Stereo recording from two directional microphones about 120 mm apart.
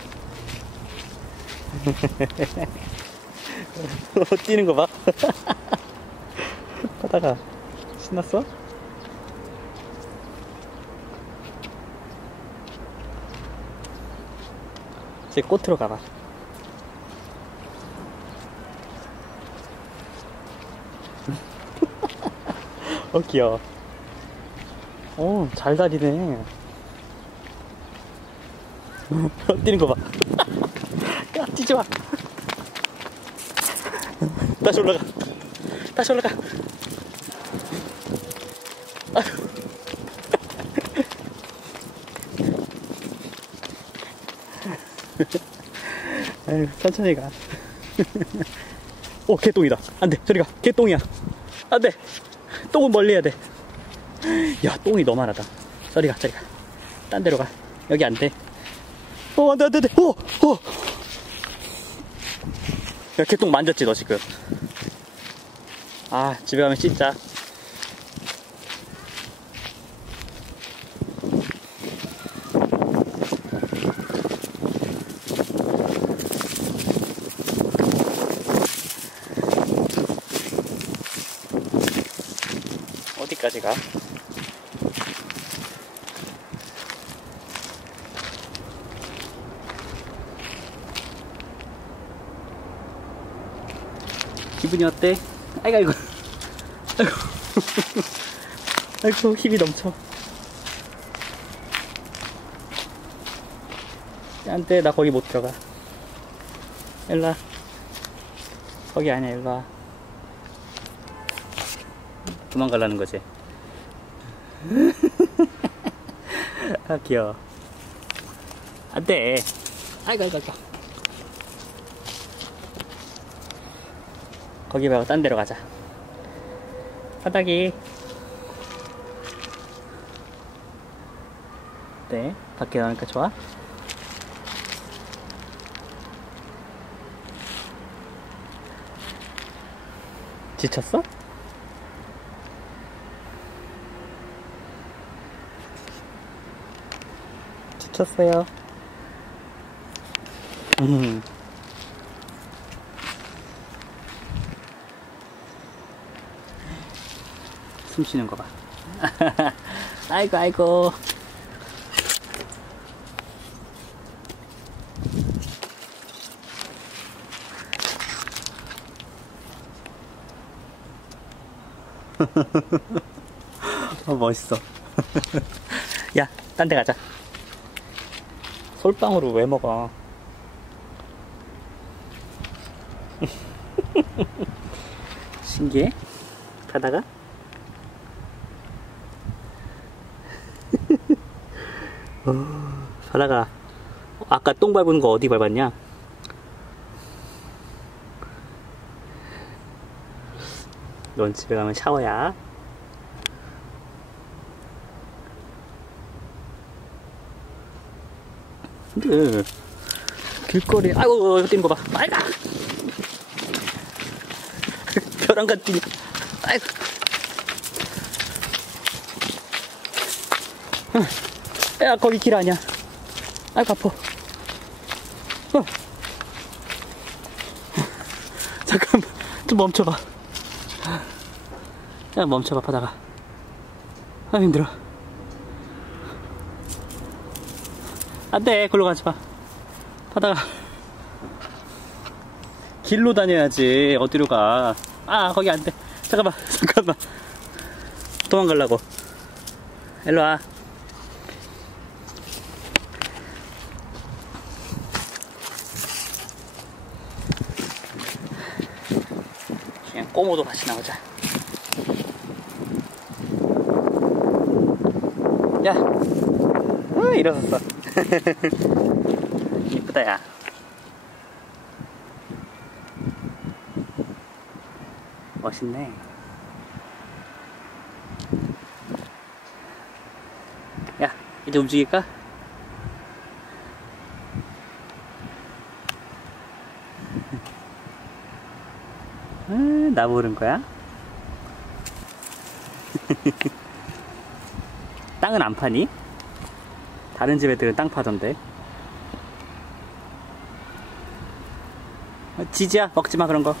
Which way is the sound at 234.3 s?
10° right (ahead or behind).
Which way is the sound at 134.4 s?
15° left (ahead or behind).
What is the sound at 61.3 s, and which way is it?
Walk, 15° right (ahead or behind).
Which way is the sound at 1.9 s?
10° right (ahead or behind).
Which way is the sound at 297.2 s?
25° right (ahead or behind).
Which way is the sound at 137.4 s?
20° left (ahead or behind).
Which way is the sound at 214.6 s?
15° right (ahead or behind).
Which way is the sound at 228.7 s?
15° right (ahead or behind).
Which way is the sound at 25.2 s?
10° right (ahead or behind).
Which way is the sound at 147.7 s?
15° right (ahead or behind).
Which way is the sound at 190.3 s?
15° right (ahead or behind).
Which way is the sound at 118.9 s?
20° right (ahead or behind).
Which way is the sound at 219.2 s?
Centre (ahead or behind).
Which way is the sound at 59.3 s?
Centre (ahead or behind).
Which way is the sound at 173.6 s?
20° right (ahead or behind).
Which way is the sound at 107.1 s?
10° right (ahead or behind).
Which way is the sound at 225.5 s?
5° right (ahead or behind).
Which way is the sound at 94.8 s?
10° right (ahead or behind).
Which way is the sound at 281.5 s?
Centre (ahead or behind).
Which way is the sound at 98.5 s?
Centre (ahead or behind).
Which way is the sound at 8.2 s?
5° right (ahead or behind).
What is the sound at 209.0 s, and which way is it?
Speech, 25° right (ahead or behind).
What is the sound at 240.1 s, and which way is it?
Speech, 10° right (ahead or behind).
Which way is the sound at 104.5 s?
15° right (ahead or behind).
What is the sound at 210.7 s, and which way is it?
Speech, 10° right (ahead or behind).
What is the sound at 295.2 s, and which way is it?
Speech, 20° right (ahead or behind).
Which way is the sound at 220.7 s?
15° left (ahead or behind).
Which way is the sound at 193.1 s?
15° right (ahead or behind).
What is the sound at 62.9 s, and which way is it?
Speech, 20° right (ahead or behind).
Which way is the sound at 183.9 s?
10° right (ahead or behind).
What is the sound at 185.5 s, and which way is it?
Speech, 15° right (ahead or behind).